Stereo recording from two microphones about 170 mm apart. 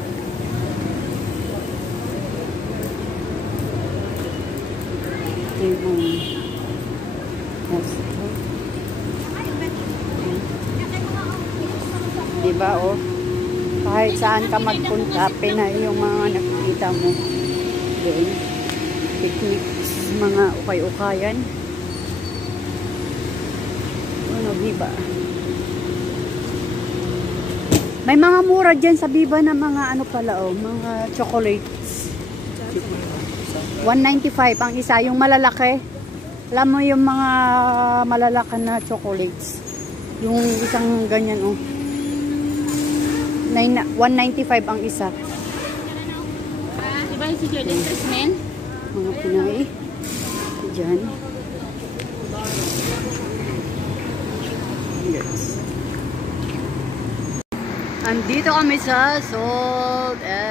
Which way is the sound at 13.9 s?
15° right (ahead or behind).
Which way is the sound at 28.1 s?
10° right (ahead or behind).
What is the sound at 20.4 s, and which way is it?
Speech, 10° right (ahead or behind).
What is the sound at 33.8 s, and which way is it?
A man's voice, 20° right (ahead or behind).